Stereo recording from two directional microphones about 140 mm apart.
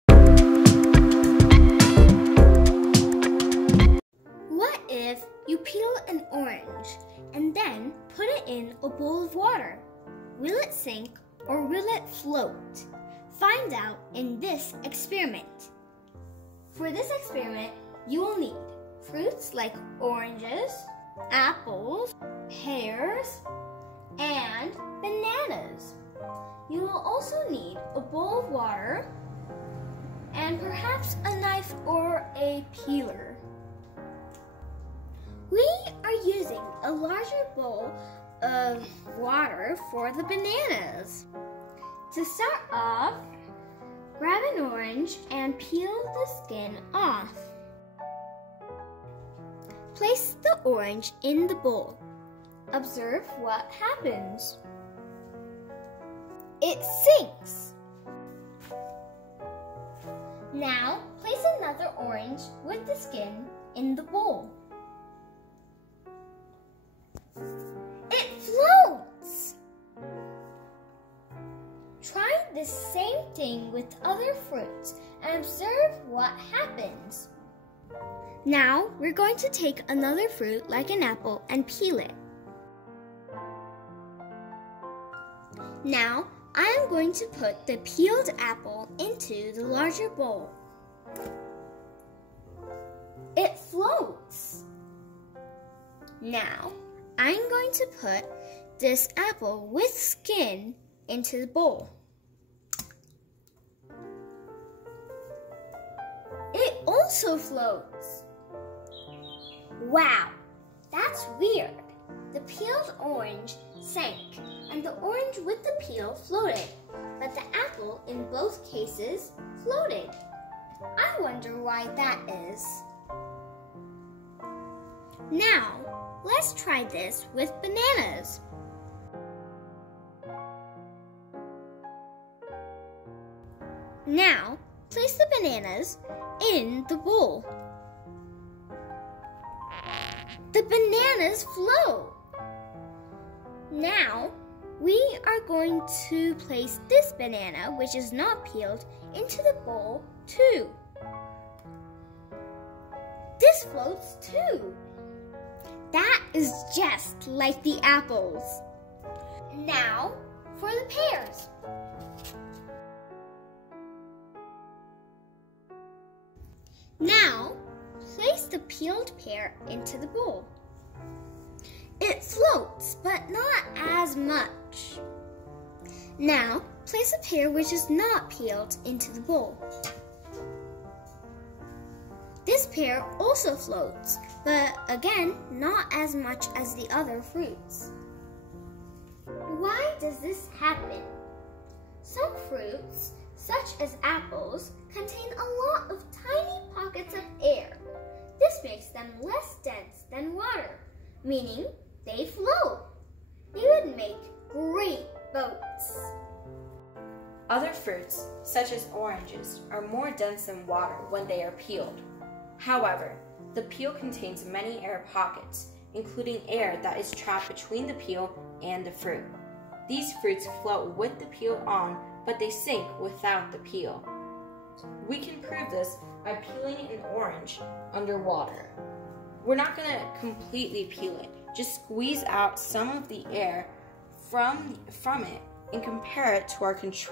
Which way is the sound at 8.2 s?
70° left (ahead or behind).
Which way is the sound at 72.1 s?
65° left (ahead or behind).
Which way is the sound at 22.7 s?
50° left (ahead or behind).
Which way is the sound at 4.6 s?
90° left.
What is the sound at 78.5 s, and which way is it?
A woman's voice, 90° left.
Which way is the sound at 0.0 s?
Centre (ahead or behind).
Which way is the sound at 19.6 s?
65° left (ahead or behind).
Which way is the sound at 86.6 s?
90° left.